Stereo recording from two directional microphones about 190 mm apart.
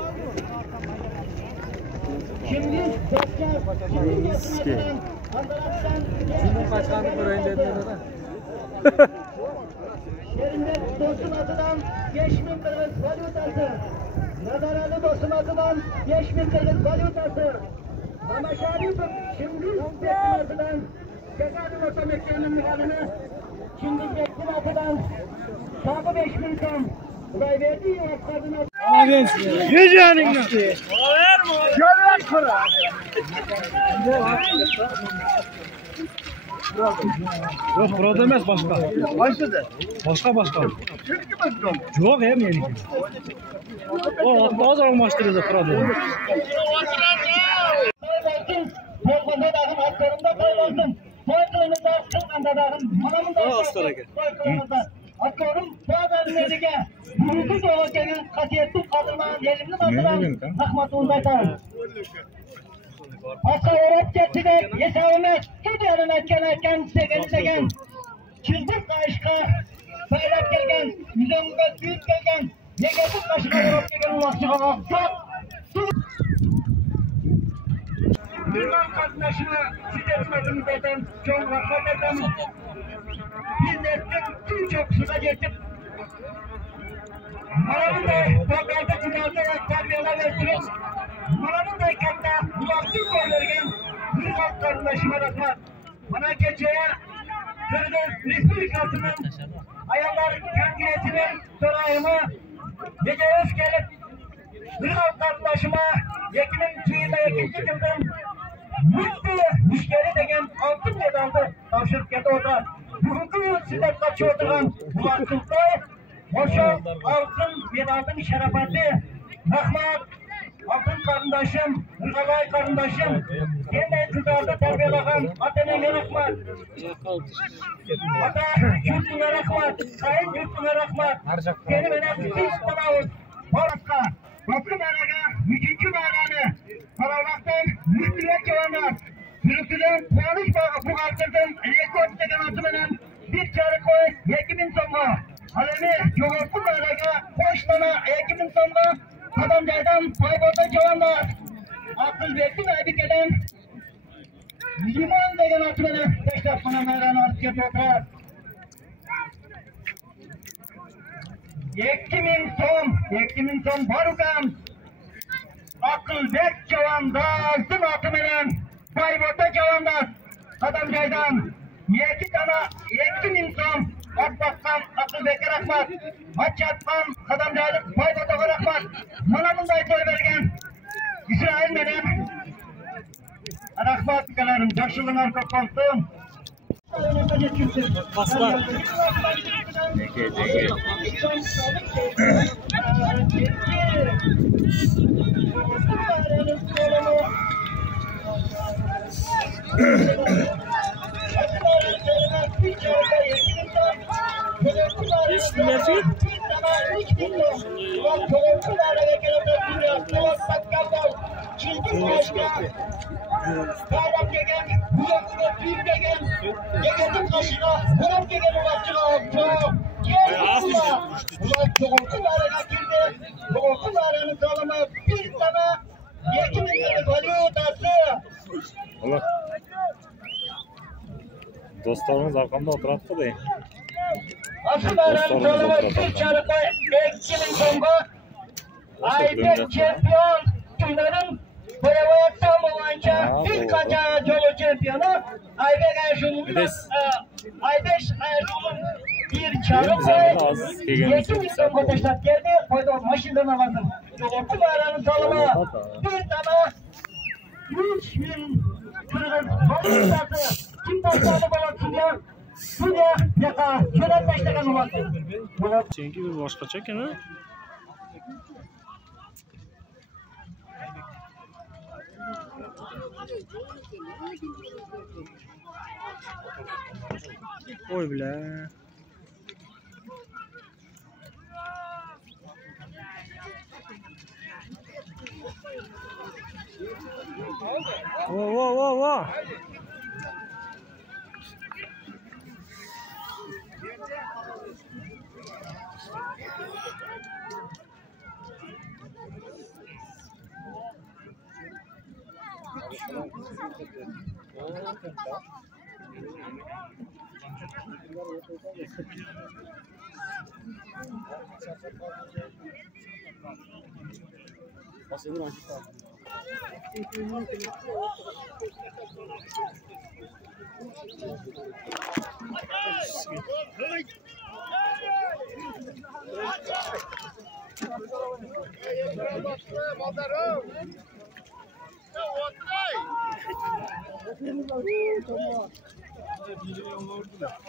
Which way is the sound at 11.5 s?
65° right (ahead or behind).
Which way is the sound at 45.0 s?
55° right (ahead or behind).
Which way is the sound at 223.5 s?
20° right (ahead or behind).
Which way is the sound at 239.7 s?
10° right (ahead or behind).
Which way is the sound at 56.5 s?
40° right (ahead or behind).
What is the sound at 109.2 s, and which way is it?
Speech, 40° right (ahead or behind).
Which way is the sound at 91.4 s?
50° right (ahead or behind).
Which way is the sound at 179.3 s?
Centre (ahead or behind).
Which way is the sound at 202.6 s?
35° right (ahead or behind).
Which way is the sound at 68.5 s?
40° right (ahead or behind).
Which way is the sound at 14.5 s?
55° right (ahead or behind).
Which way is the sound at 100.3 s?
40° right (ahead or behind).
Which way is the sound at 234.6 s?
5° right (ahead or behind).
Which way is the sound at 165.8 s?
Centre (ahead or behind).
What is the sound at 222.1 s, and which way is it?
Speech, 20° right (ahead or behind).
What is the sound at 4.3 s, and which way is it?
Speech, 65° left (ahead or behind).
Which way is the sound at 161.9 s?
15° right (ahead or behind).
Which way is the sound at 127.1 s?
30° right (ahead or behind).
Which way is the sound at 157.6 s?
30° right (ahead or behind).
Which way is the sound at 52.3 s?
40° right (ahead or behind).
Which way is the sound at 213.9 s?
20° right (ahead or behind).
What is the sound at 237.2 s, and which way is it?
Speech, 70° left (ahead or behind).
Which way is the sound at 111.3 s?
30° right (ahead or behind).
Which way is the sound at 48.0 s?
35° right (ahead or behind).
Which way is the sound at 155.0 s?
35° right (ahead or behind).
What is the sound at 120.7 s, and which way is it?
Speech, 45° right (ahead or behind).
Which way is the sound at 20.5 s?
60° right (ahead or behind).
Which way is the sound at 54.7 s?
40° right (ahead or behind).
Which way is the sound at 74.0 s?
15° right (ahead or behind).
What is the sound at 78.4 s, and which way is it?
A man's voice, 50° right (ahead or behind).